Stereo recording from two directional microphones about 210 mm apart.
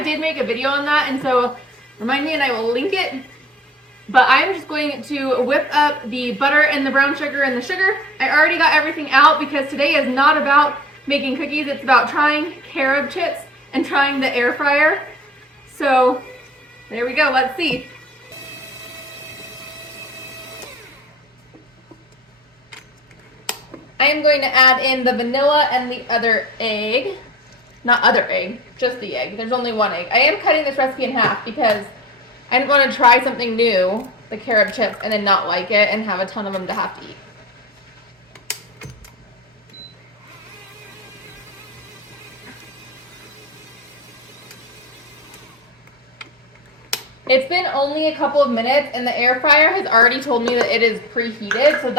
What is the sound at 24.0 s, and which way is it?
A woman's voice, 25° left (ahead or behind).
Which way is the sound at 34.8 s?
20° left (ahead or behind).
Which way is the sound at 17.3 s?
Centre (ahead or behind).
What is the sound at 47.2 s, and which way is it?
A woman's voice, 20° left (ahead or behind).